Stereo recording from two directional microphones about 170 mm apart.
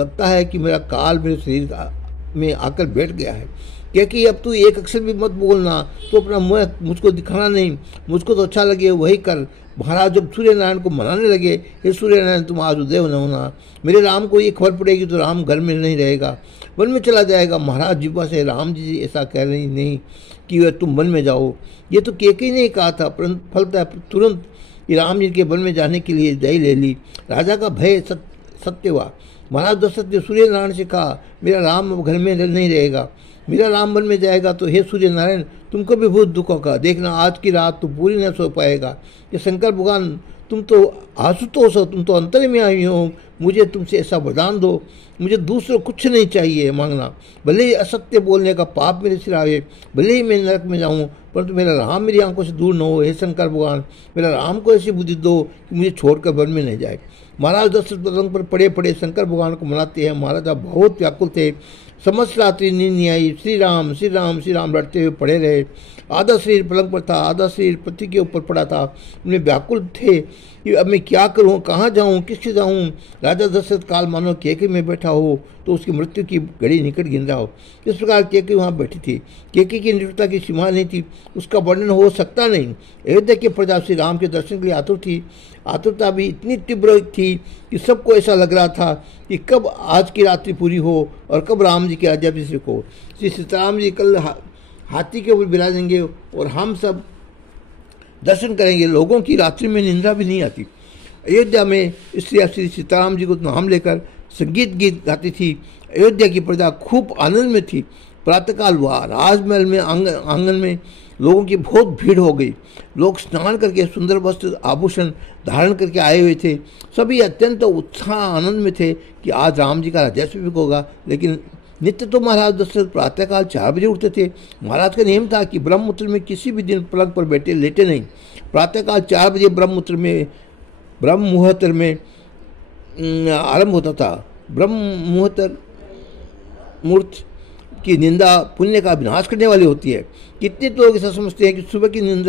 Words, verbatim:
लगता है कि मेरा काल मेरे शरीर में आकर बैठ गया है, क्योंकि अब तू एक अक्षर भी मत बोलना, तो अपना मुँह मुझको दिखाना नहीं, मुझको तो अच्छा लगे वही कर। महाराज जब सूर्य नारायण को मनाने लगे, हे सूर्य नारायण तुम आज उदय न होना, मेरे राम को ये खबर पड़ेगी तो राम घर में नहीं रहेगा, वन में चला जाएगा। महाराज जिब्वा से राम जी ऐसा कह रही नहीं कि वह तुम वन में जाओ, ये तो कैकेयी ने कहा था, परंतु फलतः तुरंत राम जी के वन में जाने के लिए दई ले ली। राजा का भय सत्य हुआ। महाराज दशरथ ने सूर्य नारायण से कहा, मेरा राम घर में नहीं रहेगा, मेरा राम वन में जाएगा तो हे सूर्य नारायण तुमको भी बहुत दुख होगा, देखना आज की रात तो पूरी न सो पाएगा। ये शंकर भगवान तुम तो आशुतोष हो, तुम तो अंतर में आई हो, मुझे तुमसे ऐसा वरदान दो, मुझे दूसरा कुछ नहीं चाहिए मांगना, भले ही असत्य बोलने का पाप मेरे सिर आए, भले ही मैं नरक में जाऊँ, परंतु मेरा राम मेरी आंखों से दूर न हो। हे शंकर भगवान मेरा राम को ऐसी बुद्धि दो कि मुझे छोड़कर वन में नहीं जाए। महाराज दशरथ पलंग पर पड़े पड़े शंकर भगवान को मनाते हैं। महाराजा बहुत व्याकुल थे, समस्त रात्रि नींद नहीं आई, श्री राम श्री राम श्री राम लड़ते हुए पड़े रहे। आधा शरीर पलंग पर था, आधा शरीर पृथ्वी के ऊपर पड़ा था। उनमें व्याकुल थे कि अब मैं क्या करूं, कहाँ जाऊं, किससे जाऊं। राजा दशरथ काल मानो कैकेयी में बैठा हो तो उसकी मृत्यु की घड़ी निकट गिन रहा हो, इस प्रकार कैकेयी वहाँ बैठी थी। कैकेयी की निष्ठुरता की सीमा नहीं थी, उसका वर्णन हो सकता नहीं। अयोध्या के प्रजा श्री राम के दर्शन के लिए आतुर थी, आतुरता भी इतनी तीव्र थी कि सबको ऐसा लग रहा था कि कब आज की रात्रि पूरी हो और कब राम जी के राज्याभिषेक हो। श्री सीताराम जी कल हा, हाथी के ऊपर बिराजेंगे और हम सब दर्शन करेंगे। लोगों की रात्रि में निंद्रा भी नहीं आती। अयोध्या में स्त्रियाँ श्री सीताराम जी को नाम लेकर संगीत गीत गाती थी। अयोध्या की प्रजा खूब आनंद में थी। प्रातःकाल हुआ, राजमहल में आंगन आंगन में लोगों की बहुत भीड़ हो गई। लोग स्नान करके सुंदर वस्त्र आभूषण धारण करके आए हुए थे। सभी अत्यंत उत्साह आनंद में थे कि आज राम जी का राज्याभिषेक होगा। लेकिन नित्य तो महाराज दशरथ प्रातःकाल चार बजे उठते थे। महाराज का नियम था कि ब्रह्ममुहूर्त में किसी भी दिन पलंग पर बैठे लेटे नहीं। प्रातःकाल चार बजे ब्रह्ममुहूर्त में ब्रह्म मुहूर्त में आरंभ होता था। ब्रह्म मुहूर्त मुहूर्त की निंदा पुण्य का विनाश करने वाली होती है। कितने तो लोग ऐसा समझते हैं कि सुबह की निंदा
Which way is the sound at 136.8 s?
35° left (ahead or behind).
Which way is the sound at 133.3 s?
45° left (ahead or behind).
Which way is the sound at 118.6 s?
40° left (ahead or behind).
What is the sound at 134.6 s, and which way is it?
A man's voice, 30° left (ahead or behind).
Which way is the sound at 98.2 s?
40° left (ahead or behind).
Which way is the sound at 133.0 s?
30° left (ahead or behind).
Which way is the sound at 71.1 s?
45° left (ahead or behind).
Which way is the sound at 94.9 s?
50° left (ahead or behind).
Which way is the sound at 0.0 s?
40° left (ahead or behind).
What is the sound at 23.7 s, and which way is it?
A man's voice, 40° left (ahead or behind).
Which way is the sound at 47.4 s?
40° left (ahead or behind).